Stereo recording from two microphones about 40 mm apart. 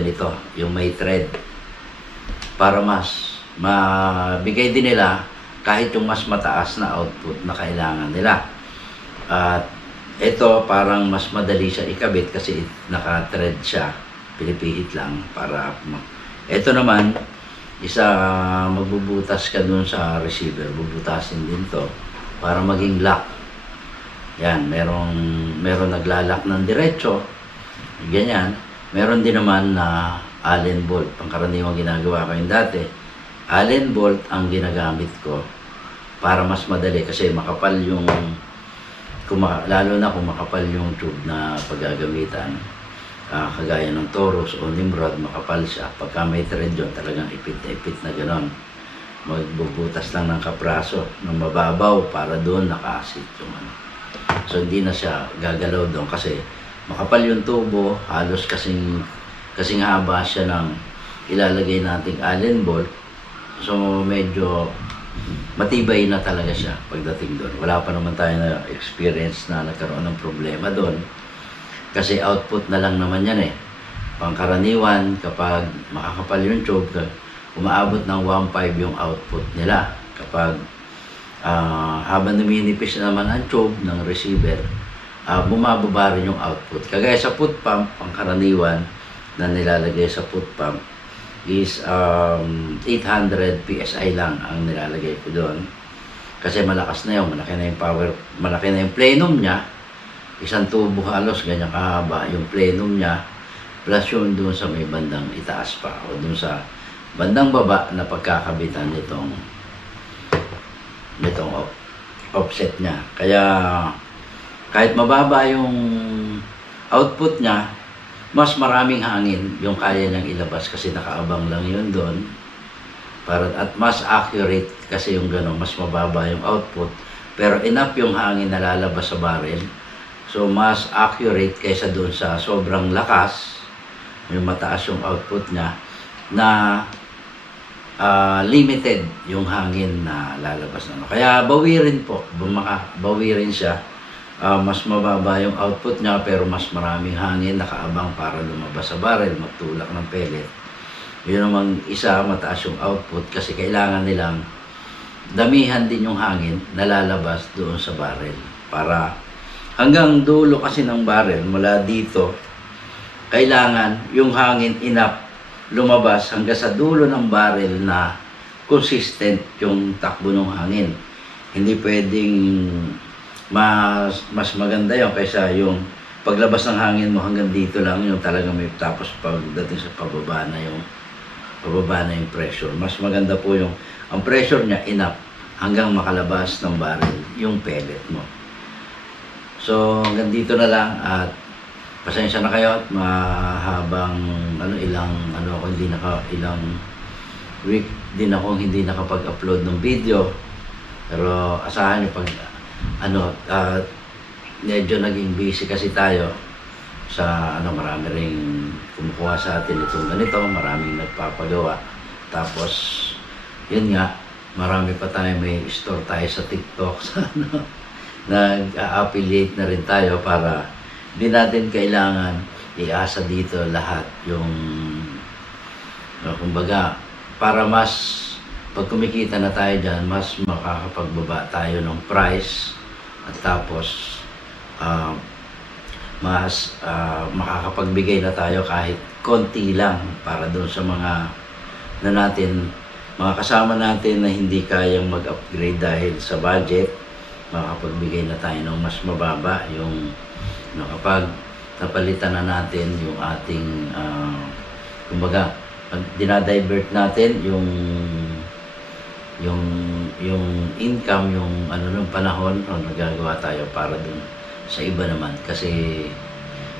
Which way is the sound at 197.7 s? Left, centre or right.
Centre.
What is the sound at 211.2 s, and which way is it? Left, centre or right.
Speech, centre.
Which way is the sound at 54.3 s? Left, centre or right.
Centre.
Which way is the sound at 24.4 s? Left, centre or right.
Centre.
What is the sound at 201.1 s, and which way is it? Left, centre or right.
Speech, centre.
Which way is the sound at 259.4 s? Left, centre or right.
Centre.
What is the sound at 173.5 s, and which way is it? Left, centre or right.
A man's voice, centre.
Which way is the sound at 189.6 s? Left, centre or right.
Centre.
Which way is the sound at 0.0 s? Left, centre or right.
Centre.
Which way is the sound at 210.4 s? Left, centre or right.
Centre.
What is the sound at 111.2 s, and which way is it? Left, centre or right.
A man's voice, centre.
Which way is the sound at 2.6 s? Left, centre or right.
Centre.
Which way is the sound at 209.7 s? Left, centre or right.
Centre.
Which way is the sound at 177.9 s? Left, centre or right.
Centre.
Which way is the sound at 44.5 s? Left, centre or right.
Centre.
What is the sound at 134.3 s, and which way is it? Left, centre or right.
A man's voice, centre.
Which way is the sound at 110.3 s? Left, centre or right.
Centre.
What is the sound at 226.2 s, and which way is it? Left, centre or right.
Speech, centre.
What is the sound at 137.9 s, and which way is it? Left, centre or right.
A man's voice, centre.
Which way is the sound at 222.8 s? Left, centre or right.
Centre.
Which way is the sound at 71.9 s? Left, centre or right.
Centre.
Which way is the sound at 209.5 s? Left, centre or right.
Left.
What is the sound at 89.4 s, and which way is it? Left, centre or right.
Speech, centre.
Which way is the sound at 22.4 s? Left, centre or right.
Centre.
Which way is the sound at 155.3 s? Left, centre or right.
Centre.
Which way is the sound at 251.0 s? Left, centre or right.
Centre.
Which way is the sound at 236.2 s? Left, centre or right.
Centre.